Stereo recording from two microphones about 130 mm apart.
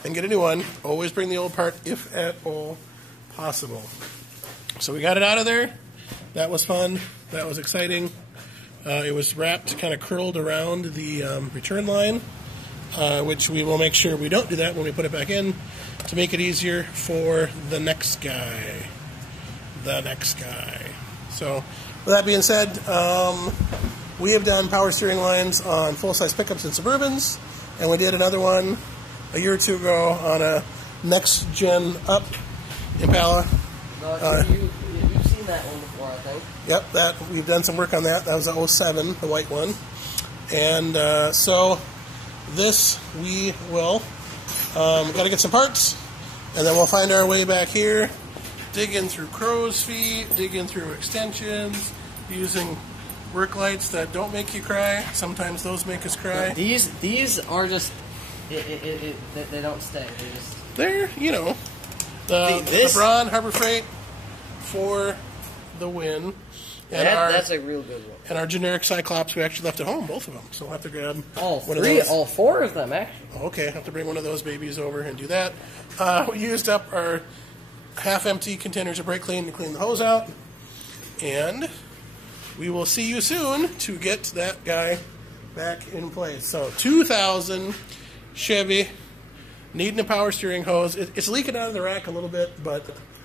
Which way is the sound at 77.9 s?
Centre (ahead or behind).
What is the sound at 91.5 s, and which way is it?
Speech, 20° left (ahead or behind).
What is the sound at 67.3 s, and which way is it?
A man's voice, 90° left.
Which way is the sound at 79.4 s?
15° left (ahead or behind).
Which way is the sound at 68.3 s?
Centre (ahead or behind).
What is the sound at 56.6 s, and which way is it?
Speech, 40° left (ahead or behind).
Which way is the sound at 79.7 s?
35° left (ahead or behind).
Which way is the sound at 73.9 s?
5° right (ahead or behind).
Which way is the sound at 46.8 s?
30° left (ahead or behind).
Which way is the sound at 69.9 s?
Centre (ahead or behind).